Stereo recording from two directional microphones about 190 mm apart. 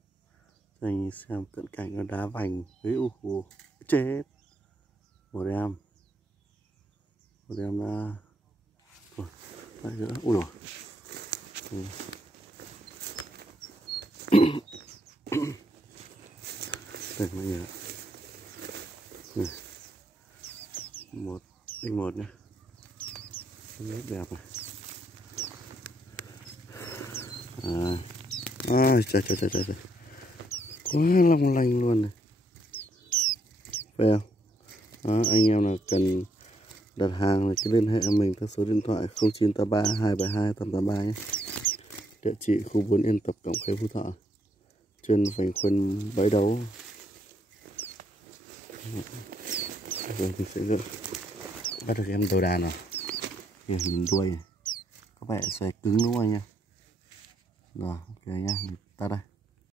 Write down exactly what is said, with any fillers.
Đây nhìn xem cận cảnh nó đá vành với u hù chết một em một em đã rồi lại nữa ui rồi ừ. Đây mọi người ạ. Một đinh một nhé, rất đẹp này. À, à trời trời trời trời quá long lanh luôn này, phải không? Đó, anh em nào cần đặt hàng thì cứ liên hệ mình theo số điện thoại không chín tám ba hai bảy hai tám tám ba nhé. Địa chỉ khu bốn Yên Tập, Cẩm Khê, Phú Thọ, chuyên vành khuyên bẫy đấu. Rồi mình sẽ bắt được em đầu đàn rồi. Nhìn đuôi này có vẻ xoay cứng đúng không anh nha. Rồi ok nhá, mình tắt đây.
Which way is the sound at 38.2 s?
35° left (ahead or behind).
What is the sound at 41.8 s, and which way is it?
Speech, 35° left (ahead or behind).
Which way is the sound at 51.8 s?
50° left (ahead or behind).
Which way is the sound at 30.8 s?
50° left (ahead or behind).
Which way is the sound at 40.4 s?
25° left (ahead or behind).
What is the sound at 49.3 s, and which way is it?
Horse, 50° right (ahead or behind).